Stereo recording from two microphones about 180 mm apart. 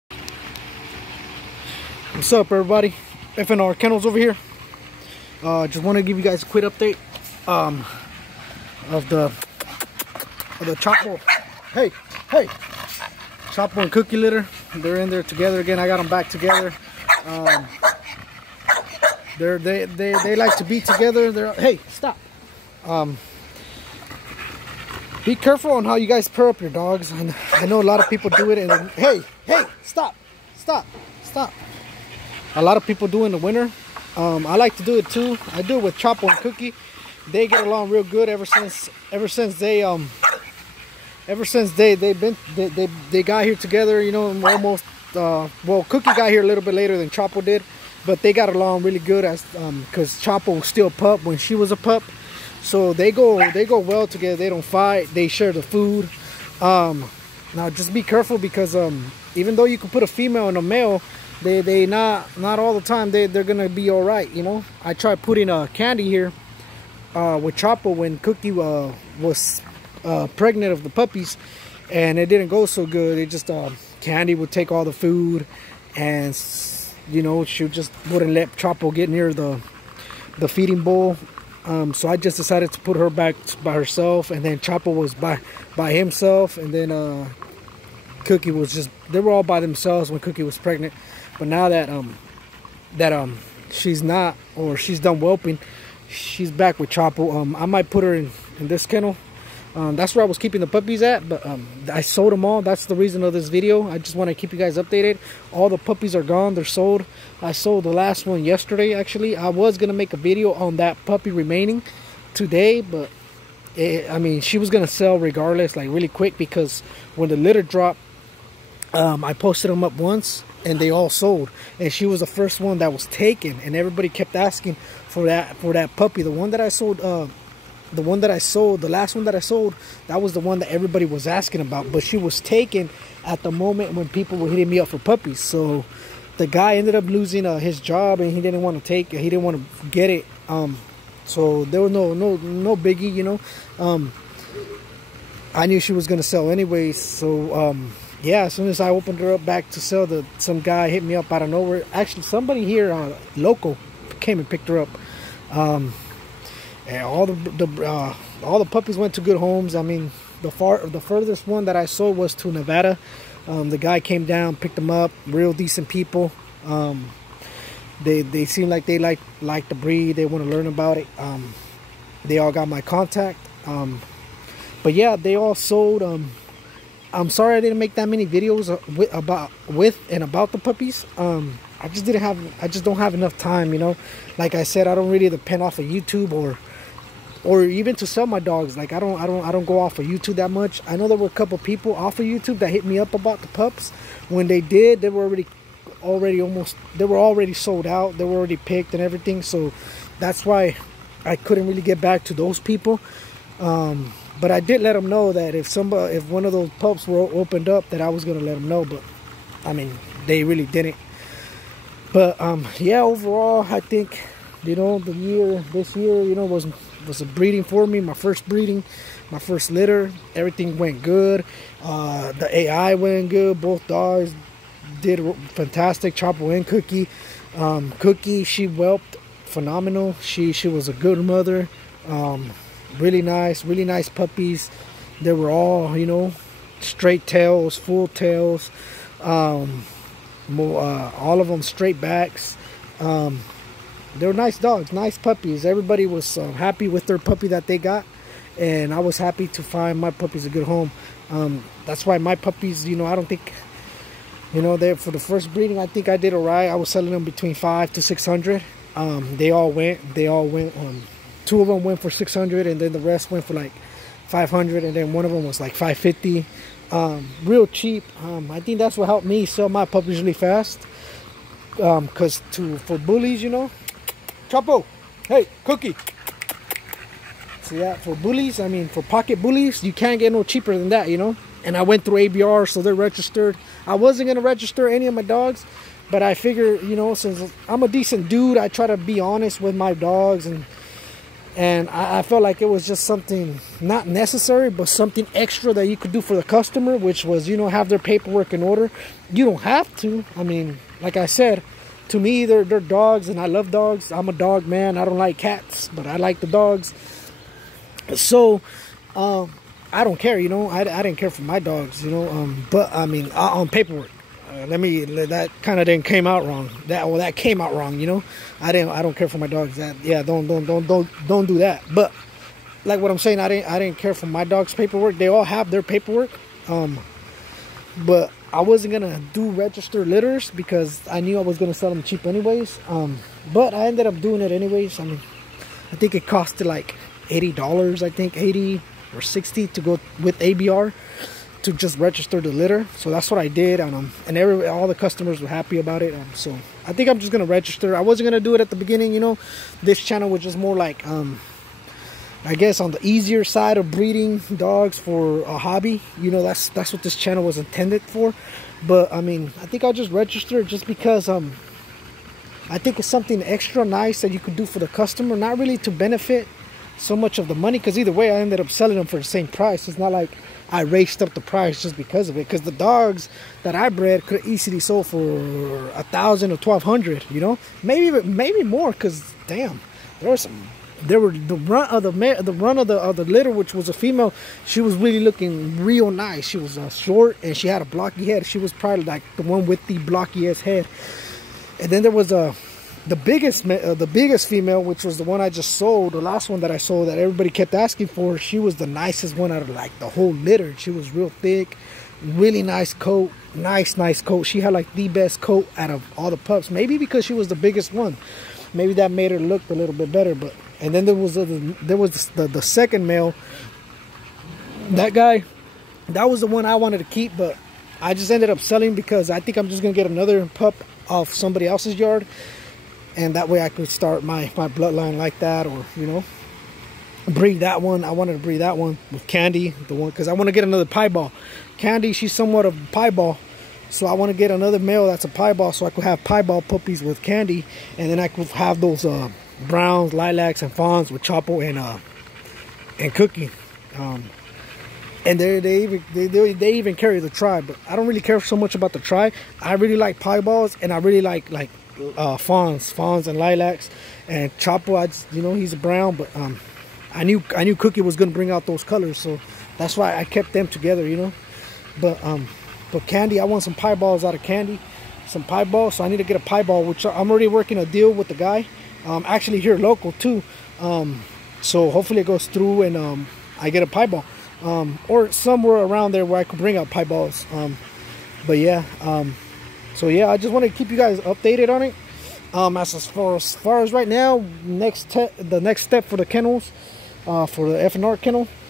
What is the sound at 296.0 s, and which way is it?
Speech, 5° right (ahead or behind).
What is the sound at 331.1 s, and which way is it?
Speech, 5° right (ahead or behind).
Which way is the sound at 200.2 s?
10° left (ahead or behind).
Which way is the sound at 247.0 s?
20° left (ahead or behind).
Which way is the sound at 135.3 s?
20° left (ahead or behind).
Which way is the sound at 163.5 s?
15° left (ahead or behind).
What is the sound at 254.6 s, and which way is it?
Speech, 15° left (ahead or behind).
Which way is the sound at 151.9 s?
5° right (ahead or behind).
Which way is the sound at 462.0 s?
15° left (ahead or behind).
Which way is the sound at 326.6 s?
15° left (ahead or behind).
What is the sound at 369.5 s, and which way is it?
Speech, 5° right (ahead or behind).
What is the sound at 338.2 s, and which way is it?
Speech, 10° left (ahead or behind).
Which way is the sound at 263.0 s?
15° left (ahead or behind).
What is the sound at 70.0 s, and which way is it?
Speech, centre (ahead or behind).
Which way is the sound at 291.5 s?
5° left (ahead or behind).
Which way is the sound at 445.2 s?
15° left (ahead or behind).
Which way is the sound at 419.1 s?
10° left (ahead or behind).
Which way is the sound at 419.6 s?
10° right (ahead or behind).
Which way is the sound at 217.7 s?
15° left (ahead or behind).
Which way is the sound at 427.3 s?
10° left (ahead or behind).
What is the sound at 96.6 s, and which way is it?
Speech, 10° left (ahead or behind).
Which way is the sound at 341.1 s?
25° left (ahead or behind).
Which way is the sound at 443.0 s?
10° left (ahead or behind).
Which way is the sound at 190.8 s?
25° left (ahead or behind).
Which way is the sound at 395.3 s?
Centre (ahead or behind).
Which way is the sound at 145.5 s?
20° left (ahead or behind).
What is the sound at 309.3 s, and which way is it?
Speech, 20° left (ahead or behind).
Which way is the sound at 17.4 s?
60° left (ahead or behind).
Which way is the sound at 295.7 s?
10° left (ahead or behind).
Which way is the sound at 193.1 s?
20° left (ahead or behind).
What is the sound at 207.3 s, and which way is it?
Speech, 5° left (ahead or behind).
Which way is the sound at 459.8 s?
Centre (ahead or behind).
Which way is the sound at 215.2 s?
15° right (ahead or behind).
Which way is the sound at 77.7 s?
25° left (ahead or behind).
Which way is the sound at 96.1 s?
Centre (ahead or behind).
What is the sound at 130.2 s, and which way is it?
Speech, centre (ahead or behind).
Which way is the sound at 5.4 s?
5° left (ahead or behind).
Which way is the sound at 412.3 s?
20° left (ahead or behind).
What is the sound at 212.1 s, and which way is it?
Speech, 5° left (ahead or behind).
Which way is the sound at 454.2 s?
10° left (ahead or behind).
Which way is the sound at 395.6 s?
10° left (ahead or behind).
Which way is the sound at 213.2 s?
20° left (ahead or behind).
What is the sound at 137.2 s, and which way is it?
Speech, centre (ahead or behind).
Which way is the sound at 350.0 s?
Centre (ahead or behind).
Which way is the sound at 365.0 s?
5° left (ahead or behind).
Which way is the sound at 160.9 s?
15° right (ahead or behind).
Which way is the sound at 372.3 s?
5° left (ahead or behind).